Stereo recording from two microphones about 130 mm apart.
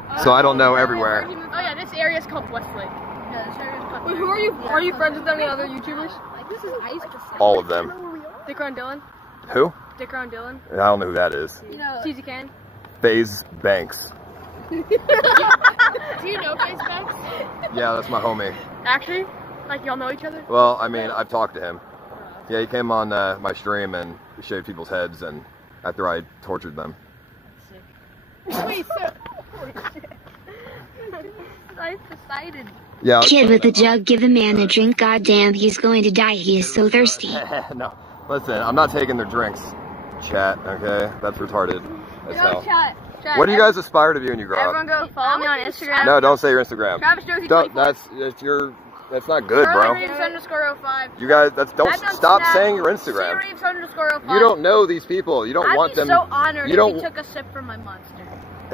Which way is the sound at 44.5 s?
15° left (ahead or behind).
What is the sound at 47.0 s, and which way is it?
A woman's voice, 15° left (ahead or behind).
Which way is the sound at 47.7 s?
40° left (ahead or behind).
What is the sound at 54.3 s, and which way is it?
Speech, 40° left (ahead or behind).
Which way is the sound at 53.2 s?
25° left (ahead or behind).